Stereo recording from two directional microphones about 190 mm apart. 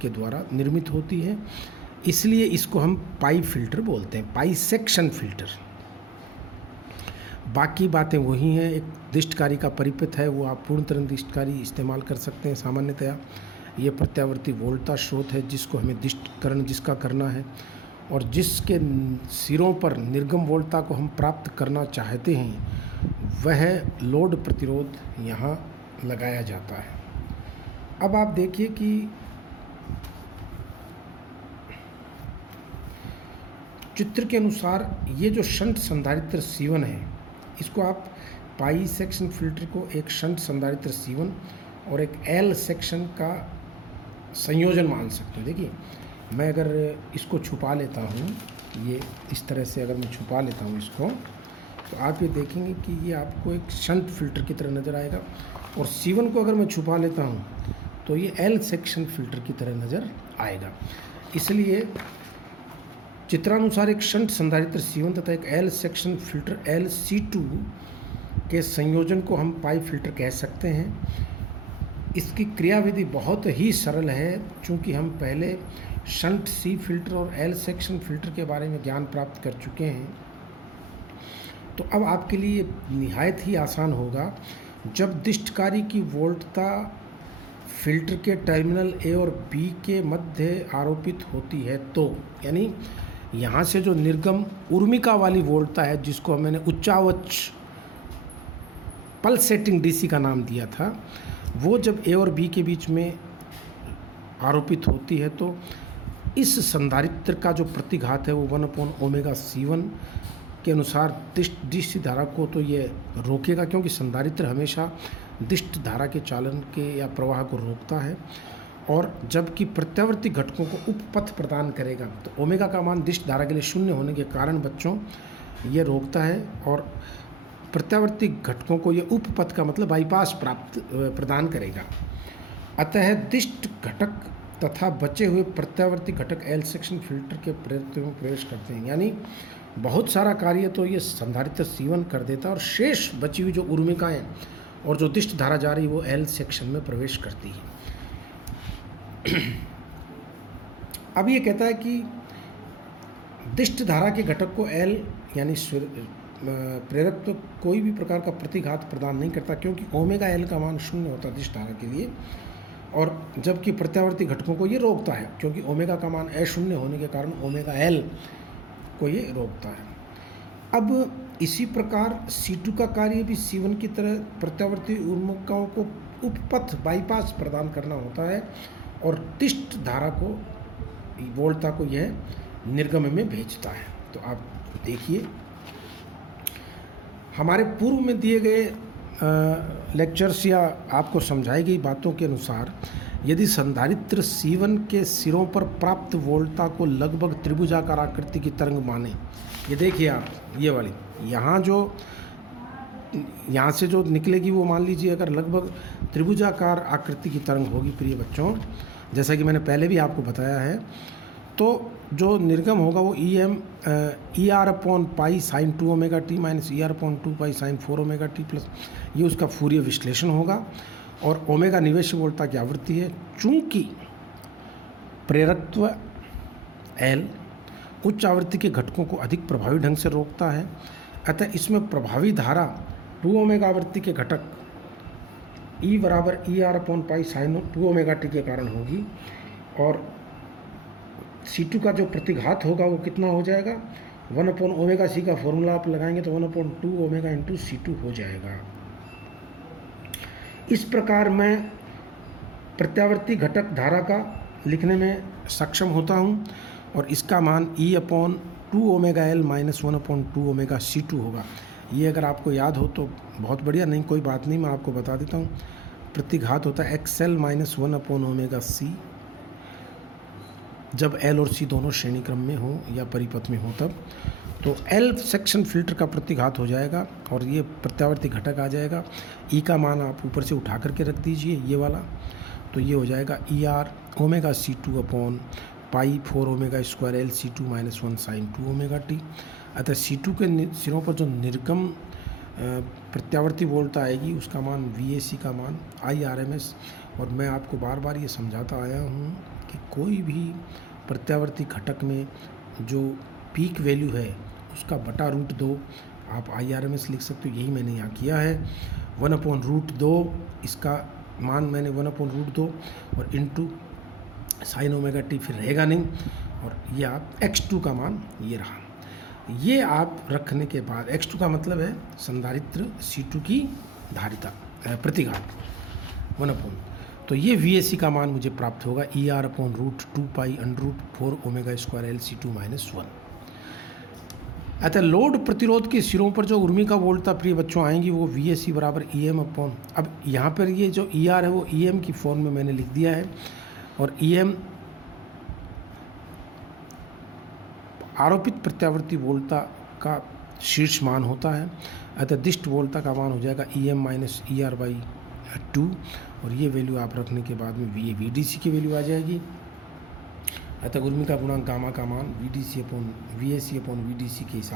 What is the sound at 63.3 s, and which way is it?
Speech, 50° right (ahead or behind).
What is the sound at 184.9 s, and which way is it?
A man's voice, 55° right (ahead or behind).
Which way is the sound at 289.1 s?
60° right (ahead or behind).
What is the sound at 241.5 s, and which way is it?
Speech, 55° right (ahead or behind).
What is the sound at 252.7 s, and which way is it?
Speech, 50° right (ahead or behind).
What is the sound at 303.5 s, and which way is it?
Speech, 55° right (ahead or behind).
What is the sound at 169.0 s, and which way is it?
Speech, 55° right (ahead or behind).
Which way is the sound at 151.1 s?
55° right (ahead or behind).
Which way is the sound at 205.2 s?
55° right (ahead or behind).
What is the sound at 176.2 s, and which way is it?
A woman's voice, 50° right (ahead or behind).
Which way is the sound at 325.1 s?
60° right (ahead or behind).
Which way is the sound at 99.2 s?
55° right (ahead or behind).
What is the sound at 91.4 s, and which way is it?
Speech, 55° right (ahead or behind).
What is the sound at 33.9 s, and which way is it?
Speech, 50° right (ahead or behind).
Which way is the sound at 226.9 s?
60° right (ahead or behind).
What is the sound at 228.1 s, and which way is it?
Speech, 60° right (ahead or behind).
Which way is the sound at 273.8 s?
60° right (ahead or behind).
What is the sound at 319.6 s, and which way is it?
A man's voice, 60° right (ahead or behind).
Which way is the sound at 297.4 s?
55° right (ahead or behind).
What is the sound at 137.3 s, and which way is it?
Speech, 50° right (ahead or behind).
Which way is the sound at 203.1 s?
55° right (ahead or behind).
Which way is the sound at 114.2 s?
55° right (ahead or behind).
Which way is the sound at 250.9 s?
50° right (ahead or behind).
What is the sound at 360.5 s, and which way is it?
Speech, 50° right (ahead or behind).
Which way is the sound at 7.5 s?
55° right (ahead or behind).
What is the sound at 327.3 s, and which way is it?
A man's voice, 55° right (ahead or behind).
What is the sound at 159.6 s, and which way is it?
A woman's voice, 50° right (ahead or behind).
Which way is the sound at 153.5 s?
50° right (ahead or behind).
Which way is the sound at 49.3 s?
40° right (ahead or behind).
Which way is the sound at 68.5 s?
50° right (ahead or behind).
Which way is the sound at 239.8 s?
50° right (ahead or behind).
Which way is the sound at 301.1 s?
60° right (ahead or behind).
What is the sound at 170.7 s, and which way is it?
A woman's voice, 55° right (ahead or behind).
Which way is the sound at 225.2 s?
40° right (ahead or behind).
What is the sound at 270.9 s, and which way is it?
Speech, 55° right (ahead or behind).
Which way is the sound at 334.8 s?
55° right (ahead or behind).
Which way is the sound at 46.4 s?
55° right (ahead or behind).